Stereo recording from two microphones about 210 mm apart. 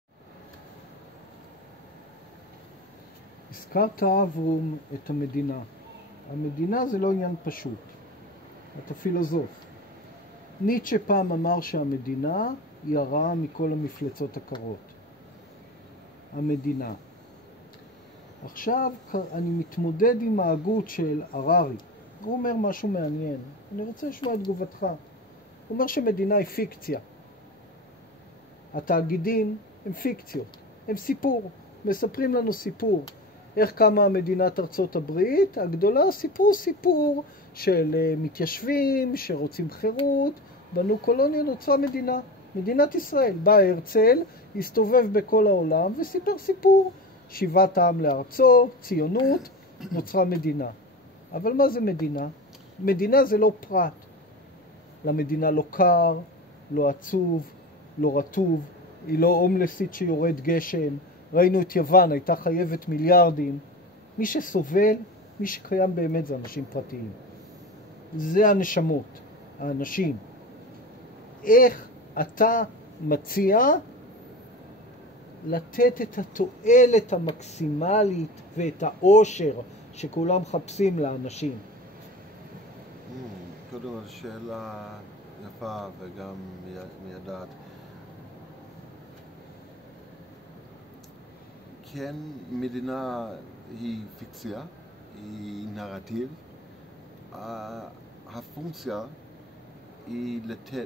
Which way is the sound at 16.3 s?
40° left (ahead or behind).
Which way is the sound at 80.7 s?
35° left (ahead or behind).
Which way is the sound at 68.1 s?
40° left (ahead or behind).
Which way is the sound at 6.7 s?
40° left (ahead or behind).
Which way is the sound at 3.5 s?
45° left (ahead or behind).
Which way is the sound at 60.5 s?
40° left (ahead or behind).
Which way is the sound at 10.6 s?
40° left (ahead or behind).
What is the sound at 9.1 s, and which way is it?
Speech, 40° left (ahead or behind).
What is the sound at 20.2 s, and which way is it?
Speech, 40° left (ahead or behind).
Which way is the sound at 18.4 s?
40° left (ahead or behind).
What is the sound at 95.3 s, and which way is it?
Speech, centre (ahead or behind).